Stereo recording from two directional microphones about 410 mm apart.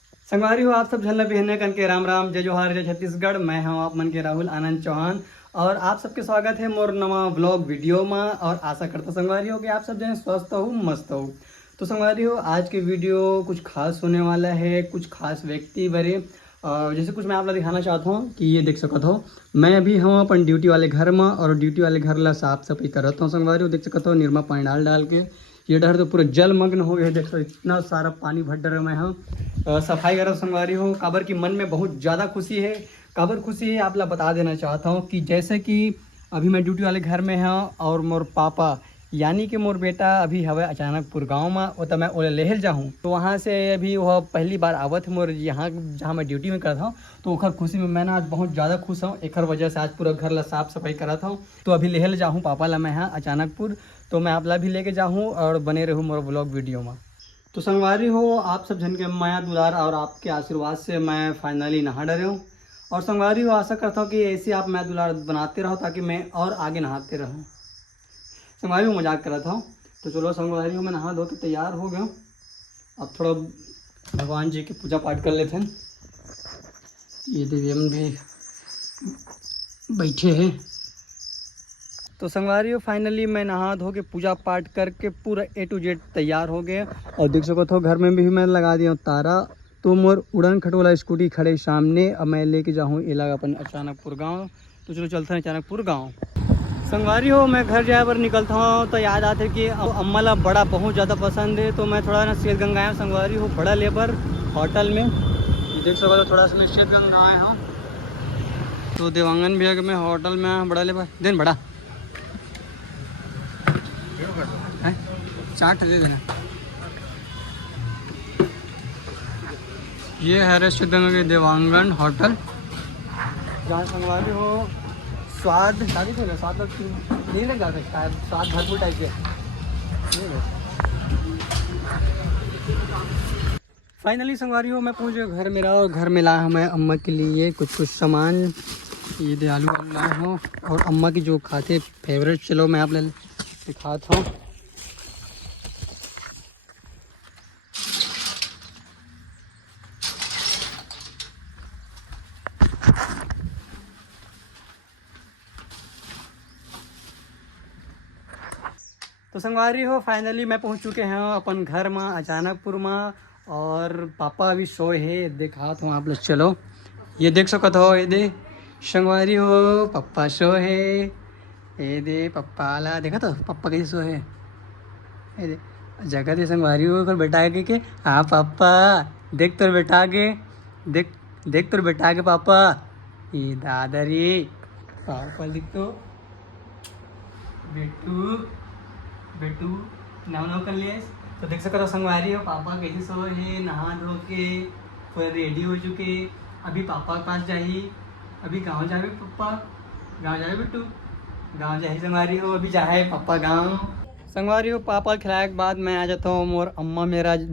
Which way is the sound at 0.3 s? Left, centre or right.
Centre.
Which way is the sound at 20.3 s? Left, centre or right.
Centre.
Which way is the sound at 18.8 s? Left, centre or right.
Left.